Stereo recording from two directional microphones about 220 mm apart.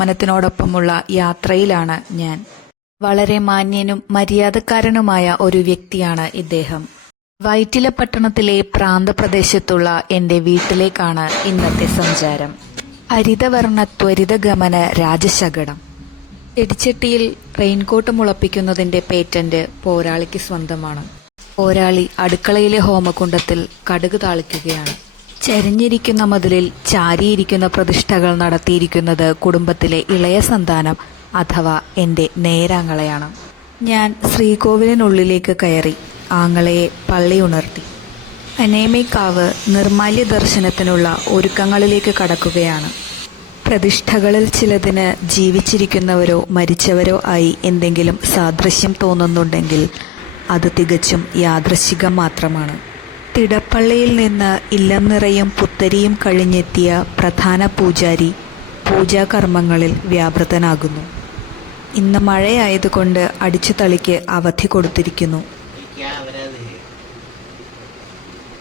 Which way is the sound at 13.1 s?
50° left (ahead or behind).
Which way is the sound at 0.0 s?
50° left (ahead or behind).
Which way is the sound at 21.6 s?
50° left (ahead or behind).